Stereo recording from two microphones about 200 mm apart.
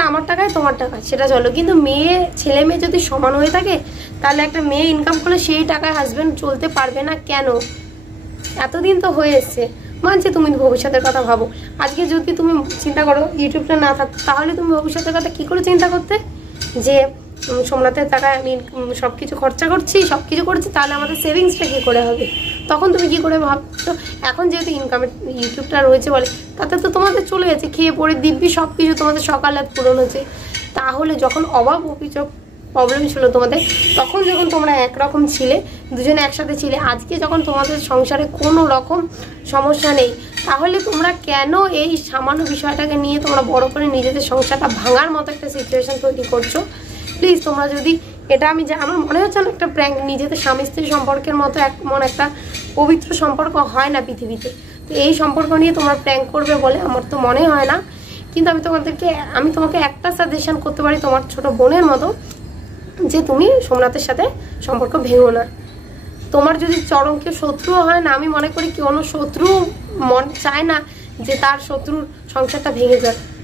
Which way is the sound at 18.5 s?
10° right (ahead or behind).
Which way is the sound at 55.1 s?
10° right (ahead or behind).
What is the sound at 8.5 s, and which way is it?
A woman's voice, 5° right (ahead or behind).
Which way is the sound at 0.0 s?
10° right (ahead or behind).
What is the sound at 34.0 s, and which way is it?
A woman's voice, 10° right (ahead or behind).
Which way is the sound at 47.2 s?
10° right (ahead or behind).